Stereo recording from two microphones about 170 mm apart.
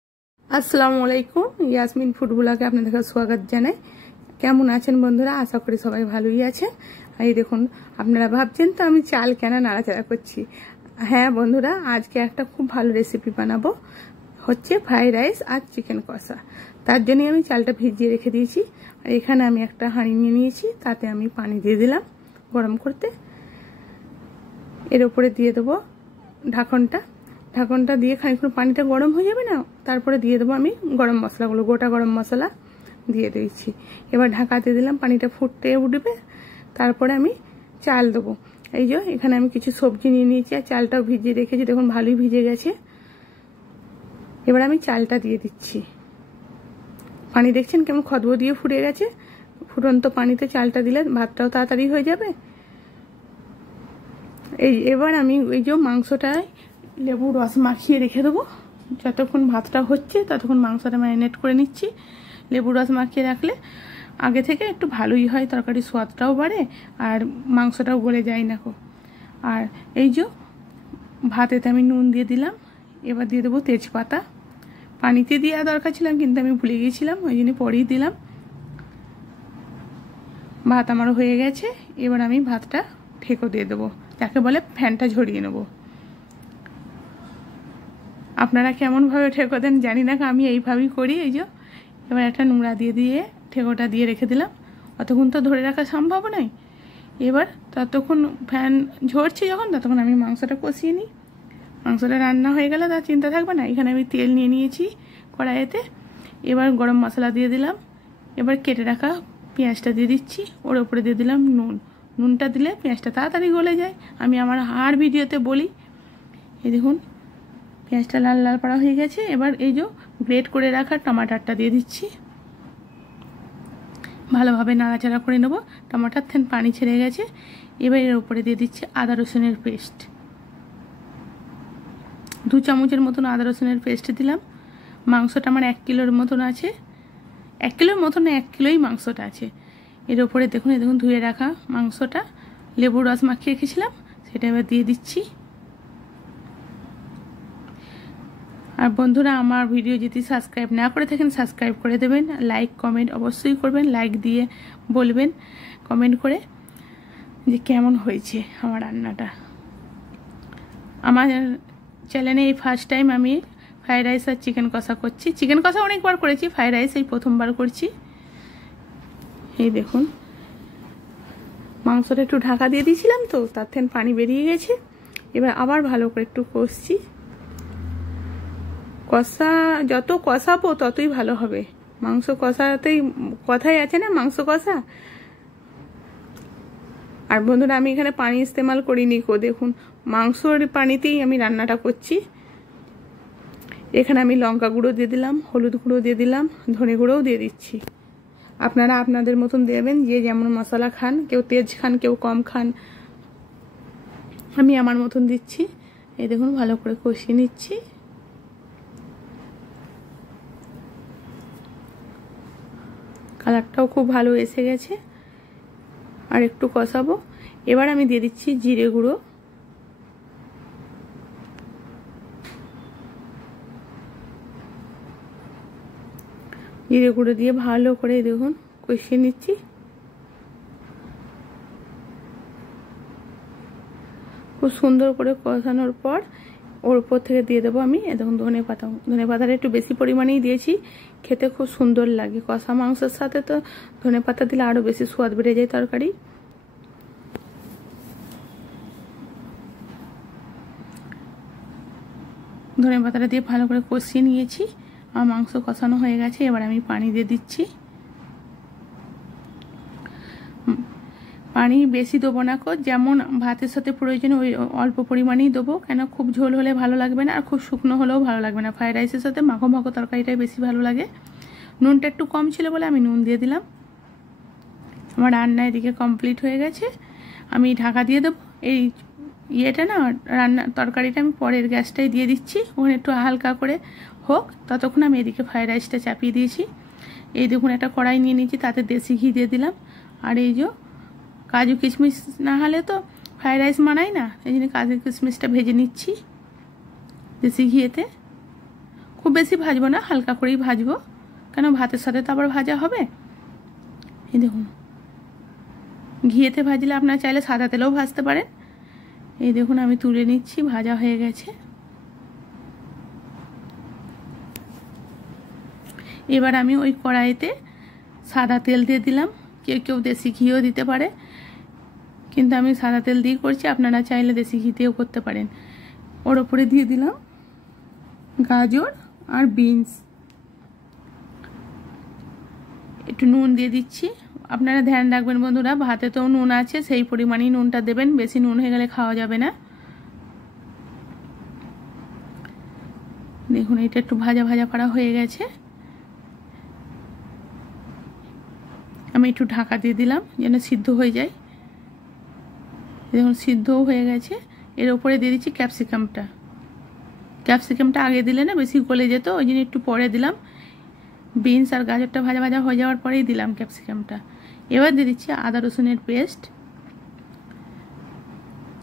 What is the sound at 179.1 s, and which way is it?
A woman's voice, 10° left (ahead or behind).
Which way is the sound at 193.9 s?
5° left (ahead or behind).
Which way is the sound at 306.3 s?
Centre (ahead or behind).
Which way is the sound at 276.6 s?
Centre (ahead or behind).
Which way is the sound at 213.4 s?
5° left (ahead or behind).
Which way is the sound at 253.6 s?
Centre (ahead or behind).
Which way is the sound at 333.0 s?
5° right (ahead or behind).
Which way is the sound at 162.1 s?
Centre (ahead or behind).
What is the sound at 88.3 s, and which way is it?
A woman's voice, centre (ahead or behind).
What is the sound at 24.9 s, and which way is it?
A woman's voice, 15° left (ahead or behind).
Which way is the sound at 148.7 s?
Centre (ahead or behind).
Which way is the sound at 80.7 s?
Centre (ahead or behind).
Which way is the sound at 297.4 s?
Centre (ahead or behind).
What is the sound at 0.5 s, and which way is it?
A woman's voice, 25° left (ahead or behind).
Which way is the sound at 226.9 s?
10° left (ahead or behind).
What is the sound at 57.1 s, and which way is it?
A woman's voice, 20° left (ahead or behind).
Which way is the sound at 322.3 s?
Centre (ahead or behind).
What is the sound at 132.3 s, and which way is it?
Speech, centre (ahead or behind).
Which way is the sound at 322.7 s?
Centre (ahead or behind).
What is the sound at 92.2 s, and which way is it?
A woman's voice, centre (ahead or behind).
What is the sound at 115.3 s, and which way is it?
Speech, centre (ahead or behind).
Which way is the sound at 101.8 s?
Centre (ahead or behind).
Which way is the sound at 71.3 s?
5° left (ahead or behind).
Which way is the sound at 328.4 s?
20° left (ahead or behind).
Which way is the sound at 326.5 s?
15° left (ahead or behind).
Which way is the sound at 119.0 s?
Centre (ahead or behind).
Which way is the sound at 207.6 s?
5° left (ahead or behind).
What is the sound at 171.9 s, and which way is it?
A woman's voice, 10° left (ahead or behind).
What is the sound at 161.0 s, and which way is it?
Speech, centre (ahead or behind).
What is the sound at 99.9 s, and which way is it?
Speech, 25° left (ahead or behind).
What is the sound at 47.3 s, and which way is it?
Speech, 10° left (ahead or behind).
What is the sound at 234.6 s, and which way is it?
A woman's voice, 5° left (ahead or behind).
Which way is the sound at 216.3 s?
5° left (ahead or behind).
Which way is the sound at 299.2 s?
Centre (ahead or behind).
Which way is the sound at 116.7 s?
5° right (ahead or behind).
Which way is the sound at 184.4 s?
5° left (ahead or behind).